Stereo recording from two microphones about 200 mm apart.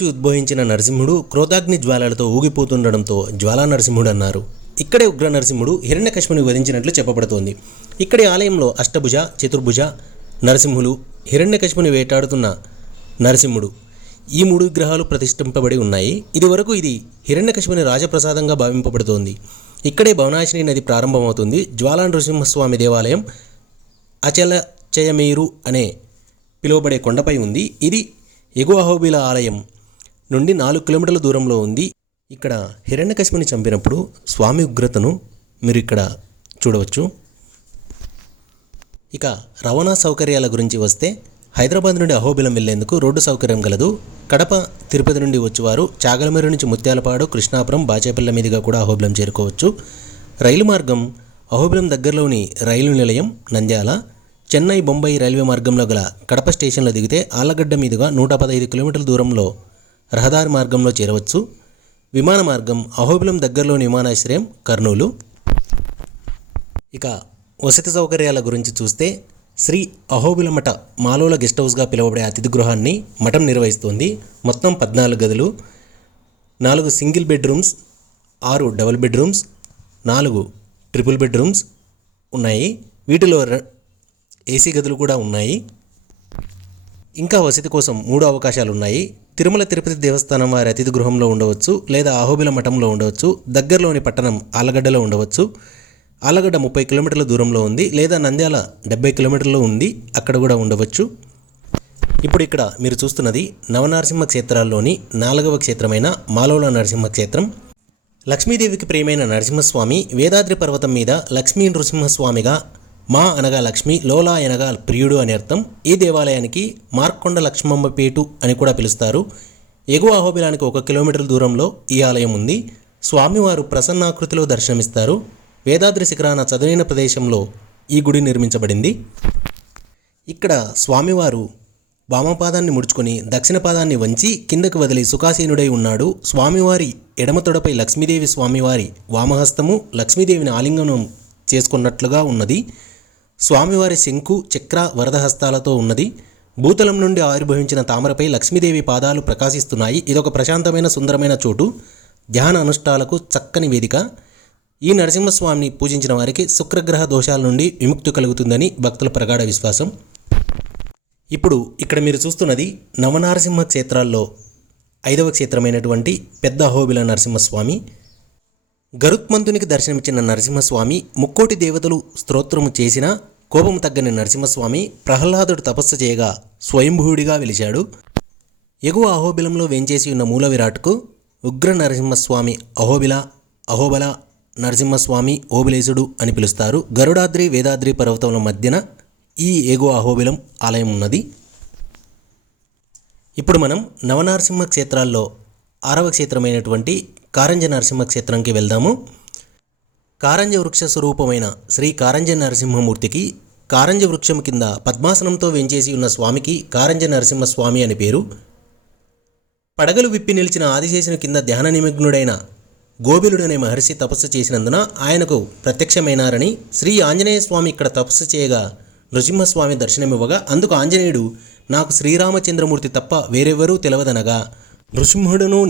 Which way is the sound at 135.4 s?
50° right (ahead or behind).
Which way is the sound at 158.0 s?
55° right (ahead or behind).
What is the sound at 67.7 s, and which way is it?
Speech, 50° right (ahead or behind).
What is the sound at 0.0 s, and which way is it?
Speech, 45° right (ahead or behind).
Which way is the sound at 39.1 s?
50° right (ahead or behind).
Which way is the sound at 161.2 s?
55° right (ahead or behind).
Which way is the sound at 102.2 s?
55° right (ahead or behind).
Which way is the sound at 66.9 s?
50° right (ahead or behind).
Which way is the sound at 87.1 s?
50° right (ahead or behind).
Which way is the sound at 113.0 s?
50° right (ahead or behind).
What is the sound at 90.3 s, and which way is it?
Speech, 50° right (ahead or behind).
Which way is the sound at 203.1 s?
55° right (ahead or behind).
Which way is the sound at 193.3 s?
55° right (ahead or behind).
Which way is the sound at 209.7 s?
60° right (ahead or behind).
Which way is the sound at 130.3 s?
50° right (ahead or behind).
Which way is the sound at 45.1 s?
50° right (ahead or behind).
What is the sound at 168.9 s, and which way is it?
A man's voice, 50° right (ahead or behind).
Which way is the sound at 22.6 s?
55° right (ahead or behind).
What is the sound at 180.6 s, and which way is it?
Speech, 55° right (ahead or behind).